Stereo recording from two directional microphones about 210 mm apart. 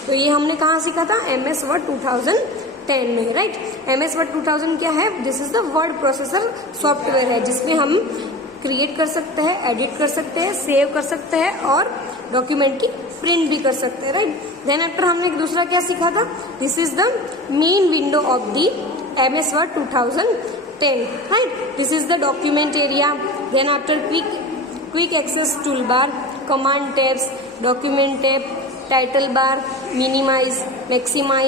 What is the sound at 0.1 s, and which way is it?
A woman's voice, 20° right (ahead or behind).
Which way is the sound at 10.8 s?
Centre (ahead or behind).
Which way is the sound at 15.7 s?
20° right (ahead or behind).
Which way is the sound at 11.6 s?
15° right (ahead or behind).